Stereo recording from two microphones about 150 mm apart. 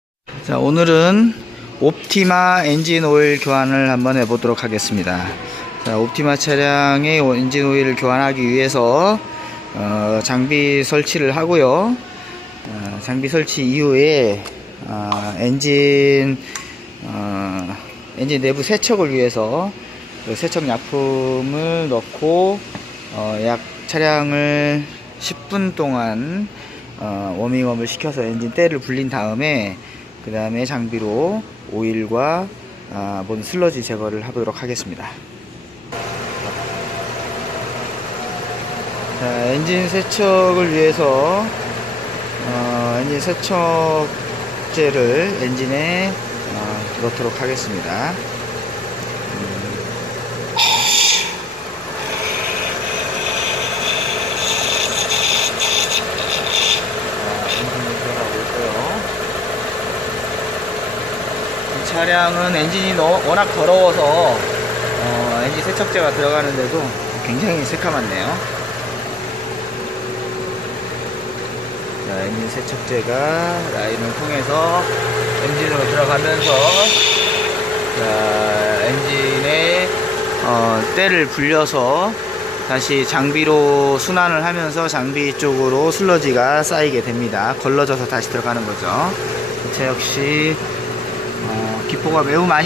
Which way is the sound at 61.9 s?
Centre (ahead or behind).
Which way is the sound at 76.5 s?
10° left (ahead or behind).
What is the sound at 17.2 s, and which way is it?
Dog, centre (ahead or behind).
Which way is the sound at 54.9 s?
45° right (ahead or behind).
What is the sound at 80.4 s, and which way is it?
Speech, centre (ahead or behind).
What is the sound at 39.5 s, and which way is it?
Speech, 5° right (ahead or behind).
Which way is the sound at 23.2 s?
5° left (ahead or behind).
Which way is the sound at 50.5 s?
35° right (ahead or behind).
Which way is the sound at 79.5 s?
5° right (ahead or behind).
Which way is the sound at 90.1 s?
10° right (ahead or behind).